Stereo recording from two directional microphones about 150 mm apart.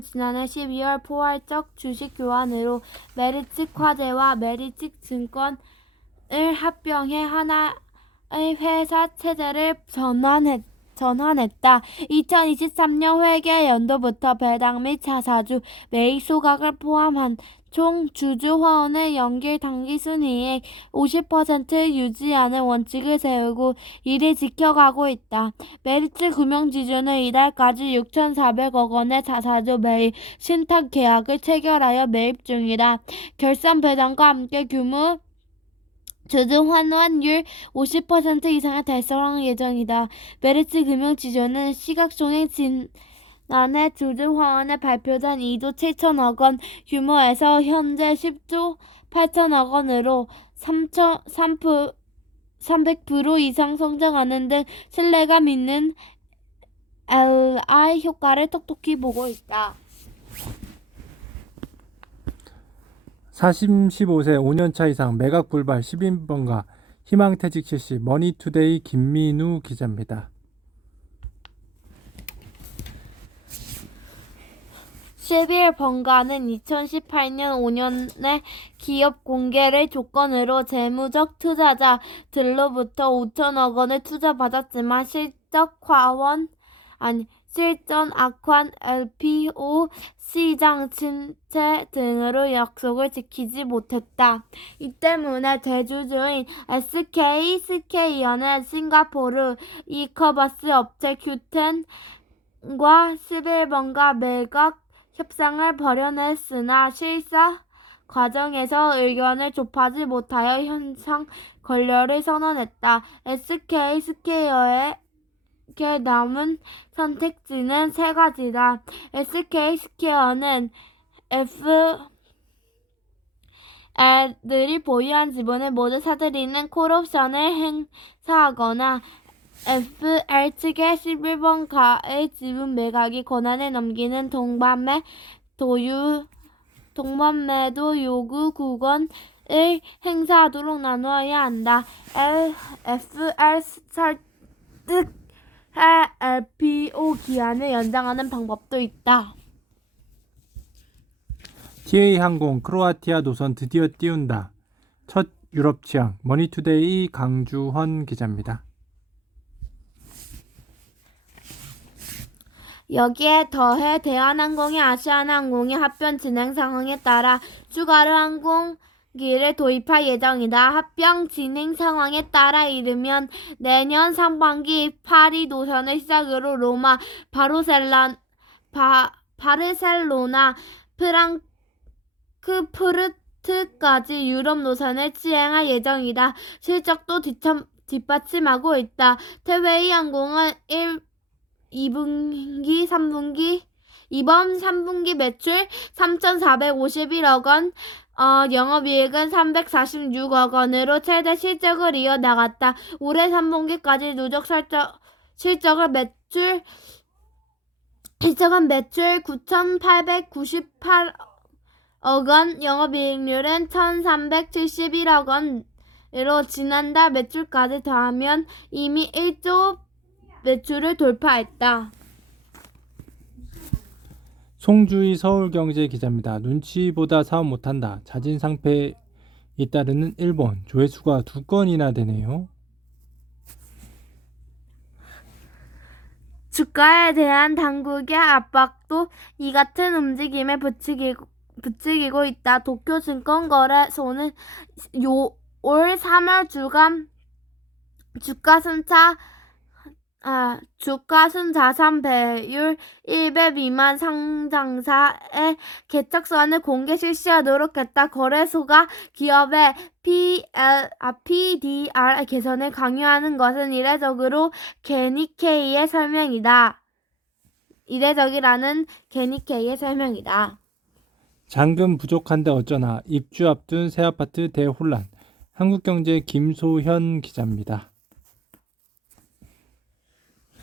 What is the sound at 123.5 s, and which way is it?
Speech, 35° left (ahead or behind).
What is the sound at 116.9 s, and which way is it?
Speech, 30° left (ahead or behind).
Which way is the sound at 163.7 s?
25° left (ahead or behind).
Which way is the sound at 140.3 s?
30° left (ahead or behind).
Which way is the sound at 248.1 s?
25° left (ahead or behind).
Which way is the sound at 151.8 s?
25° right (ahead or behind).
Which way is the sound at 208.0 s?
25° left (ahead or behind).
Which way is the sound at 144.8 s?
20° left (ahead or behind).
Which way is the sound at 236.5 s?
15° left (ahead or behind).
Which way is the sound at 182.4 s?
25° left (ahead or behind).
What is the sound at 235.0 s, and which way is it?
Gasp, 40° left (ahead or behind).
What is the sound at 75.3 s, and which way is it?
A child's voice, 30° left (ahead or behind).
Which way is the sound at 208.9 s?
25° left (ahead or behind).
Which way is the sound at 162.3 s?
30° left (ahead or behind).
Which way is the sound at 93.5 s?
35° left (ahead or behind).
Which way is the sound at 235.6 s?
20° left (ahead or behind).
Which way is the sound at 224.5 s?
35° right (ahead or behind).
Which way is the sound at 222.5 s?
20° left (ahead or behind).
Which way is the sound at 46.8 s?
45° left (ahead or behind).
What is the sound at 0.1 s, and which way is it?
Speech, 30° left (ahead or behind).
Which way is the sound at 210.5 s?
25° left (ahead or behind).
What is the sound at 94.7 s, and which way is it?
Speech, 20° left (ahead or behind).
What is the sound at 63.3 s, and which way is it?
Speech, 30° right (ahead or behind).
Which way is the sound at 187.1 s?
25° left (ahead or behind).